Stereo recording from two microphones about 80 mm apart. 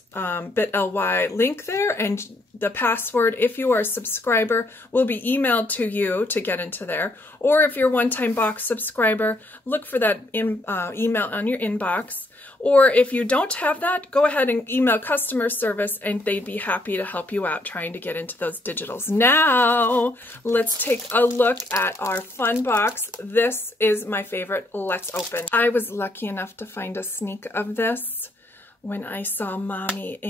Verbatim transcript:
um, bit.ly link there, and the password, if you are a subscriber, will be emailed to you to get into there. Or if you're a one-time box subscriber, look for that in, uh, email on your inbox. Or if you don't have that, go ahead and email customer service and they'd be happy to help you out trying to get into those digitals. Now, let's take a look at our fun box. This is my favorite. Let's open. I was lucky enough to find a sneak of this when I saw Mommy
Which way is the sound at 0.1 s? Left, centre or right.
Left.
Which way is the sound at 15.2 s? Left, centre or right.
Left.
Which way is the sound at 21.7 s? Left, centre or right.
Left.